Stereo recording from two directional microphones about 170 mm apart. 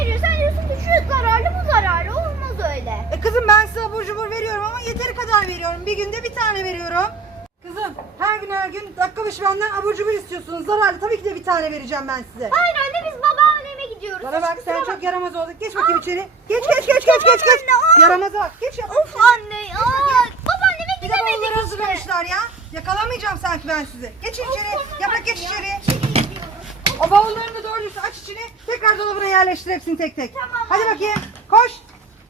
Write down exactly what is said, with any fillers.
Sen diyorsun ki şu zararlı bu zararlı, olmaz öyle. E kızım ben size abur cubur veriyorum ama yeteri kadar veriyorum. Bir günde bir tane veriyorum. Kızım her gün her gün dakika başı benden abur cubur istiyorsunuz. Zararlı tabii ki de bir tane vereceğim ben size. Hayır anne biz babaanneme gidiyoruz. Bana bak sen çok yaramaz oldun. Geç bakayım Aa. içeri. Geç geç geç geç geç geç. Yaramaza bak. Geç yap. Of anne ya. Babaanneme gidemedik işte. Hazırlamışlar ya. Yakalamayacağım sanki ben sizi. Geç içeri. Yaprak geç içeri. O bavullarını da doğru düzgün aç içini. Tekrar dolabına yerleştir hepsini tek tek. Tamam. Hadi bakayım. Koş.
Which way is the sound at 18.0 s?
Centre (ahead or behind).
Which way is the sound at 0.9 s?
15° right (ahead or behind).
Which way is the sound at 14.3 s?
15° right (ahead or behind).